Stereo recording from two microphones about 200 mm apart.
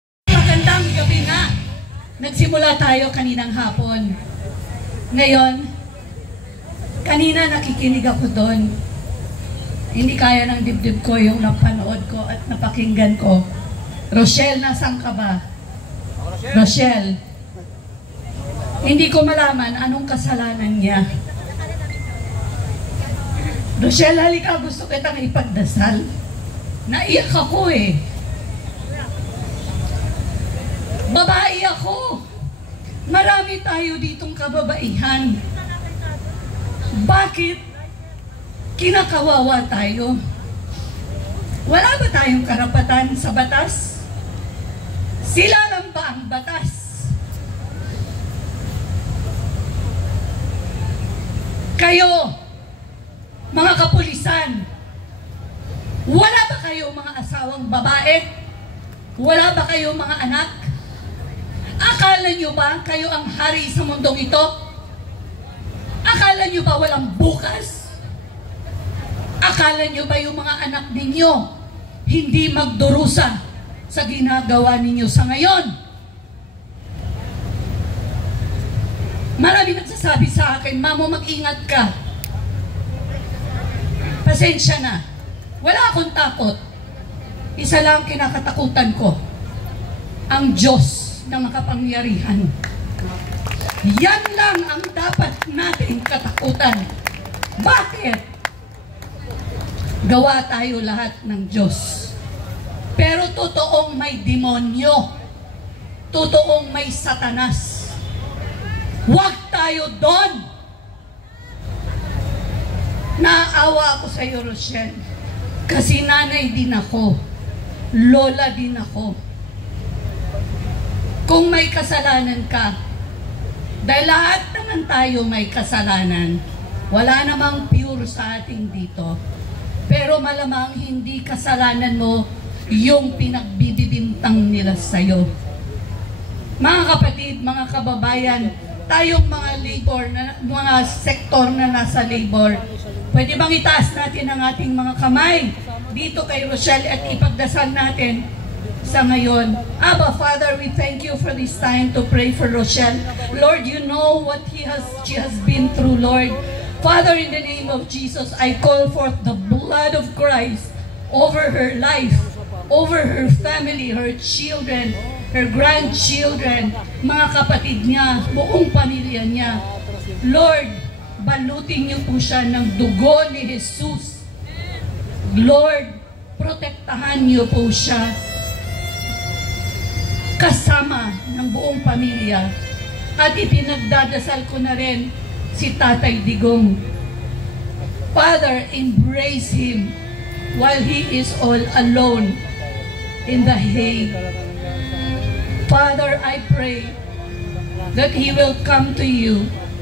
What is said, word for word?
Magandang gabi nga. Nagsimula tayo kaninang hapon. Ngayon, kanina nakikinig ako doon. Hindi kaya ng dibdib ko yung napanood ko at napakinggan ko. Rochelle, nasaan ka ba? Rochelle. Hindi ko malaman anong kasalanan niya. Rochelle, halika, gusto kitang ipagdasal. Naiyak ako eh. Babae ako. Marami tayo ditong kababaihan. Bakit kinakawawa tayo? Wala ba tayong karapatan sa batas? Sila lang ba ang batas? Kayo, mga kapulisan, wala ba kayo mga asawang babae? Wala ba kayo mga anak? Akala nyo ba kayo ang hari sa mundong ito? Akala nyo ba walang bukas? Akala nyo ba yung mga anak ninyo hindi magdurusa sa ginagawa ninyo sa ngayon? Marami nagsasabi sa akin, Mamo, mag-ingat ka. Pasensya na. Wala akong takot. Isa lang kinakatakutan ko. Ang Diyos na makapangyarihan. Yan lang ang dapat nating katakutan. Bakit? Gawa tayo lahat ng Diyos. Pero totoong may demonyo. Totoong may satanas. Huwag tayo doon. Naawa ako sa iyo, Rochelle. Kasi nanay din ako. Lola din ako. Kung may kasalanan ka, dahil lahat naman tayo may kasalanan, wala namang pure sa ating dito. Pero malamang hindi kasalanan mo yung pinagbibintang nila sa'yo. Mga kapatid, mga kababayan, tayong mga labor, na, mga sektor na nasa labor, pwede bang itaas natin ang ating mga kamay dito kay Rochelle at ipagdasal natin sa ngayon. Abba, Father, we thank you for this time to pray for Rochelle. Lord, you know what he has, she has been through, Lord. Father, in the name of Jesus, I call forth the blood of Christ over her life, over her family, her children, her grandchildren, mga kapatid niya, buong pamilya niya. Lord, balutin niyo po siya ng dugo ni Jesus. Lord, protektahan niyo po siya kasama ng buong pamilya. At ipinagdadasal ko na rin si Tatay Digong. Father, embrace him while he is all alone in The Hague. Father, I pray that he will come to you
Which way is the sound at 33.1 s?
55° left (ahead or behind).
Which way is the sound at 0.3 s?
65° left (ahead or behind).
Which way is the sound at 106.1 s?
55° left (ahead or behind).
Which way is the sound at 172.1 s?
55° left (ahead or behind).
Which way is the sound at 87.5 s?
55° left (ahead or behind).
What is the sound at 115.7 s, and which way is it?
A woman's voice, 55° left (ahead or behind).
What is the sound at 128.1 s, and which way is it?
A woman's voice, 60° left (ahead or behind).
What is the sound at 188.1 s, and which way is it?
A woman's voice, 55° left (ahead or behind).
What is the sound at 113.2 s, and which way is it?
A man's voice, 55° left (ahead or behind).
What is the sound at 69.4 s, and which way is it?
A woman's voice, 55° left (ahead or behind).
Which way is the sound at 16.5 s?
55° left (ahead or behind).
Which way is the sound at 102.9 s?
55° left (ahead or behind).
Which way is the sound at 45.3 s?
55° left (ahead or behind).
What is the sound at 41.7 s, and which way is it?
A woman's voice, 55° left (ahead or behind).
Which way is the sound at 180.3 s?
55° left (ahead or behind).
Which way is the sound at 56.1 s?
55° left (ahead or behind).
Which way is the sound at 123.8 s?
55° left (ahead or behind).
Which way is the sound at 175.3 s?
55° left (ahead or behind).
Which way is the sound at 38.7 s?
55° left (ahead or behind).